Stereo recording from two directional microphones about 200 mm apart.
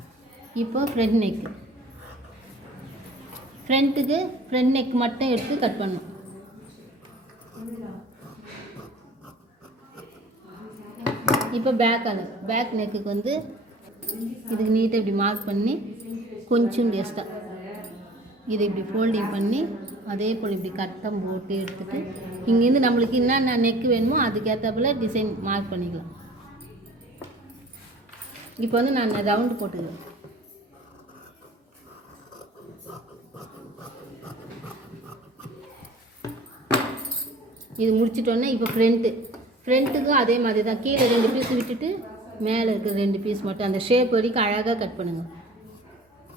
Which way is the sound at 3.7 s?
30° right (ahead or behind).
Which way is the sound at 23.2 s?
40° right (ahead or behind).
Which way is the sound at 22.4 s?
40° right (ahead or behind).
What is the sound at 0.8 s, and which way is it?
A woman's voice, 35° right (ahead or behind).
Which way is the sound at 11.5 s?
30° right (ahead or behind).